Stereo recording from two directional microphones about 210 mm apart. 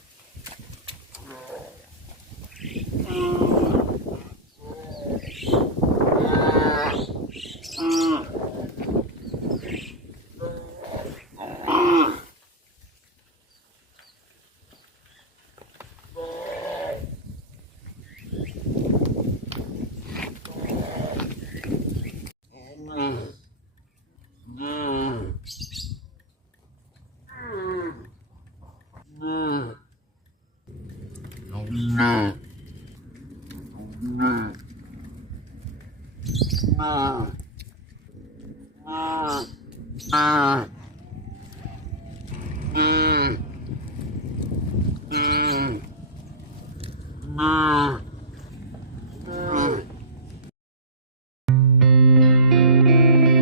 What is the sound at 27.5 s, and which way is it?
Wild animals, 50° left (ahead or behind).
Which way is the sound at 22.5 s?
50° left (ahead or behind).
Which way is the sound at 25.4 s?
Centre (ahead or behind).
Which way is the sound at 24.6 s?
40° left (ahead or behind).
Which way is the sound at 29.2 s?
45° left (ahead or behind).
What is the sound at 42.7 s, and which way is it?
Cattle, 50° right (ahead or behind).